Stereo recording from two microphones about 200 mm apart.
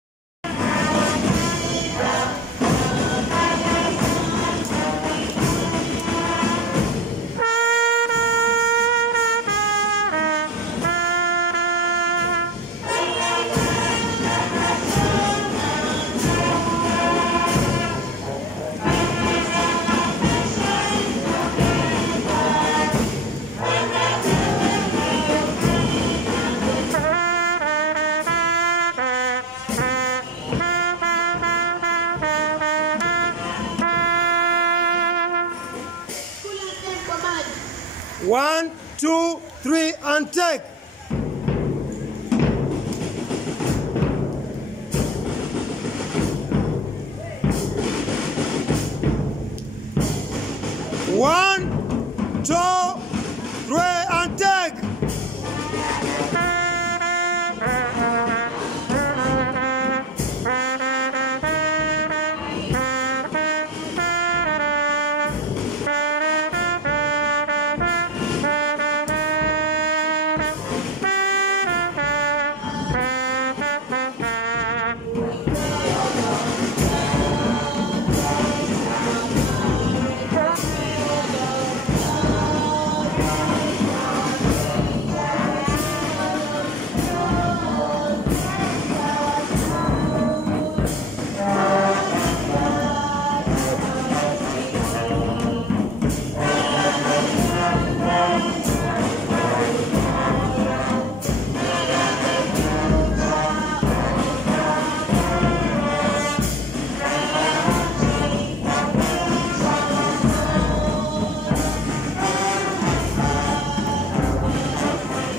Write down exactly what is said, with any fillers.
One, two, three, and take. One, two, three, and take.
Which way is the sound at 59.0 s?
65° right (ahead or behind).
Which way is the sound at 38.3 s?
Centre (ahead or behind).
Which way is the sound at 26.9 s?
60° right (ahead or behind).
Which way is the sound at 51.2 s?
Centre (ahead or behind).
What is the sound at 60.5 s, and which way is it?
Brass instrument, 65° right (ahead or behind).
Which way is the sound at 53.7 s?
5° right (ahead or behind).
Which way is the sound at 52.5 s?
Centre (ahead or behind).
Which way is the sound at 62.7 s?
65° right (ahead or behind).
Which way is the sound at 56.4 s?
65° right (ahead or behind).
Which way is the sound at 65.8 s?
65° right (ahead or behind).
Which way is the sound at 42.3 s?
Centre (ahead or behind).